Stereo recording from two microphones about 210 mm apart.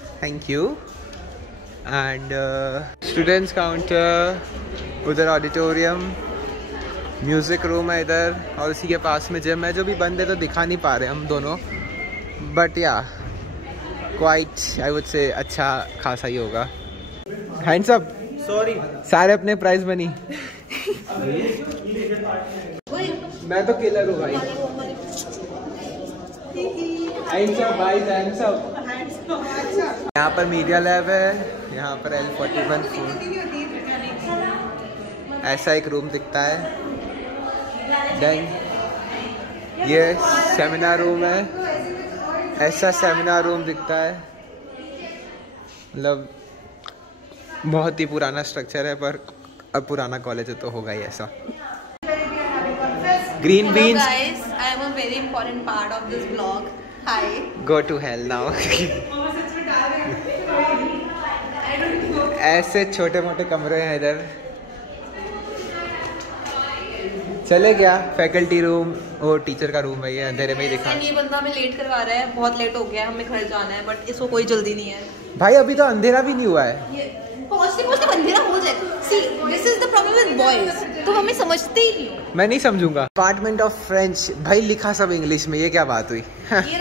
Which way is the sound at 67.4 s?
25° right (ahead or behind).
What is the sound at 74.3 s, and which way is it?
Speech, 25° right (ahead or behind).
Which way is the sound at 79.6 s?
30° right (ahead or behind).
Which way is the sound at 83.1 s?
20° right (ahead or behind).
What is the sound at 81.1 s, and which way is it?
A woman's voice, 5° right (ahead or behind).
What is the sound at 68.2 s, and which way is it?
Speech, 10° right (ahead or behind).